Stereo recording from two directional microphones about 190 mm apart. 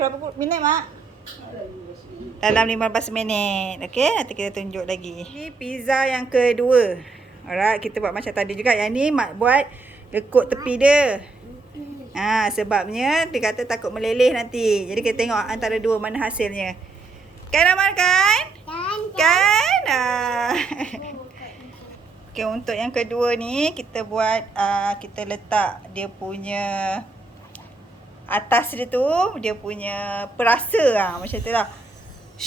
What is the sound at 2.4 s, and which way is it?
A woman's voice, 5° left (ahead or behind).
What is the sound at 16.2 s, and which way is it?
A child's voice, 5° right (ahead or behind).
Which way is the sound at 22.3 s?
Centre (ahead or behind).